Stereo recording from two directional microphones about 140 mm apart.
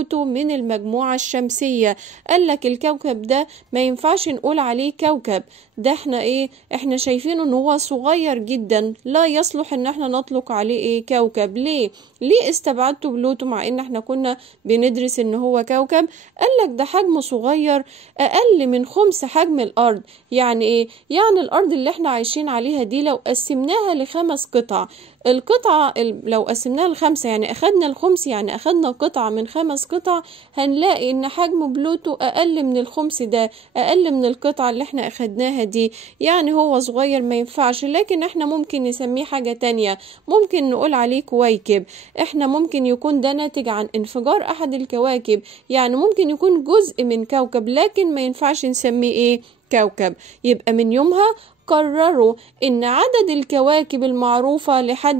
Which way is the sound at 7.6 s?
50° right (ahead or behind).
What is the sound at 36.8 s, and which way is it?
A woman's voice, 50° right (ahead or behind).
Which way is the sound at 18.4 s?
50° right (ahead or behind).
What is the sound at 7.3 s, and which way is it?
A woman's voice, 30° right (ahead or behind).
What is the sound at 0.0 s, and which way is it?
A woman's voice, 50° right (ahead or behind).